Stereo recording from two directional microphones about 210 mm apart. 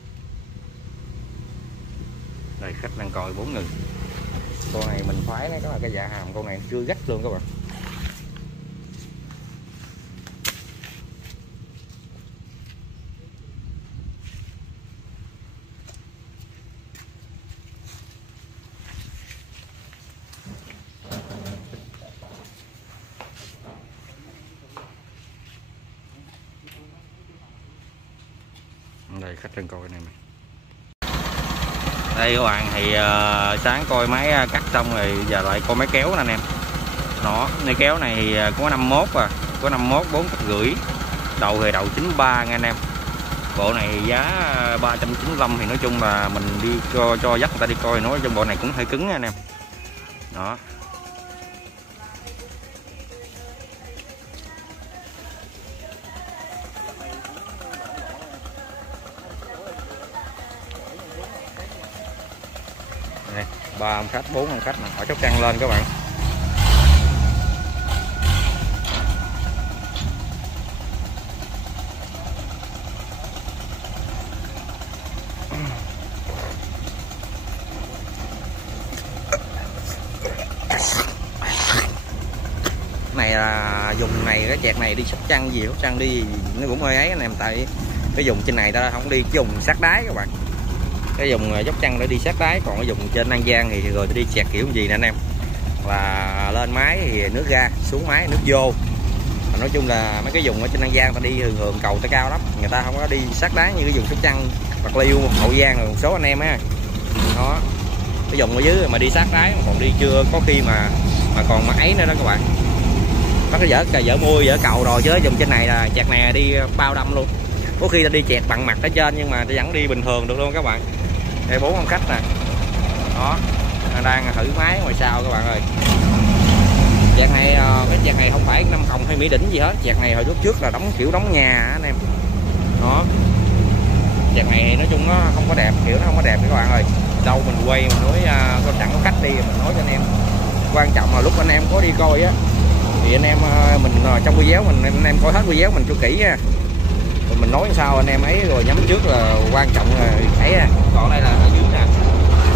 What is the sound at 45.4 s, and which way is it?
Speech, 5° left (ahead or behind).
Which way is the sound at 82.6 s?
20° left (ahead or behind).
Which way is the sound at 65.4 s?
10° left (ahead or behind).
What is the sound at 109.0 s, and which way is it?
Speech, 25° left (ahead or behind).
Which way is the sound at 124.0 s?
10° left (ahead or behind).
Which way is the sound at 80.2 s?
15° left (ahead or behind).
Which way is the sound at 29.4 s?
Centre (ahead or behind).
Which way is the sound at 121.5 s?
10° left (ahead or behind).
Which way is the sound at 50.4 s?
5° left (ahead or behind).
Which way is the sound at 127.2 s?
20° left (ahead or behind).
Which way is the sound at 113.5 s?
15° left (ahead or behind).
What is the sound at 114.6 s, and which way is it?
Speech, 15° left (ahead or behind).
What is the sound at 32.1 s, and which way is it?
Speech, 5° left (ahead or behind).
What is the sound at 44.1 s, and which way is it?
Speech, 35° right (ahead or behind).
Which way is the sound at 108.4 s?
20° left (ahead or behind).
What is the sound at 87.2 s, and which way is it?
Speech, 15° left (ahead or behind).